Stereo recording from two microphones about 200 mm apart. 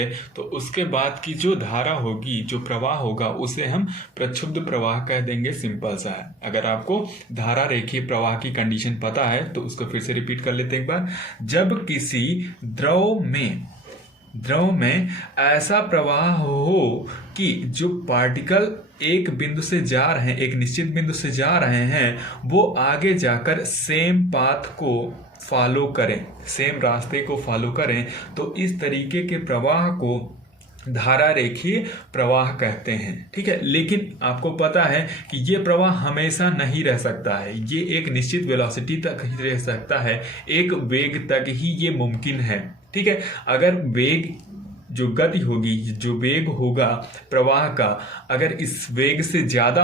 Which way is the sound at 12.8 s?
60° left (ahead or behind).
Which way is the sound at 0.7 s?
40° left (ahead or behind).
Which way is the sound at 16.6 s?
55° left (ahead or behind).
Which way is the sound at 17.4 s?
60° left (ahead or behind).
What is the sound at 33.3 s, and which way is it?
Speech, 55° left (ahead or behind).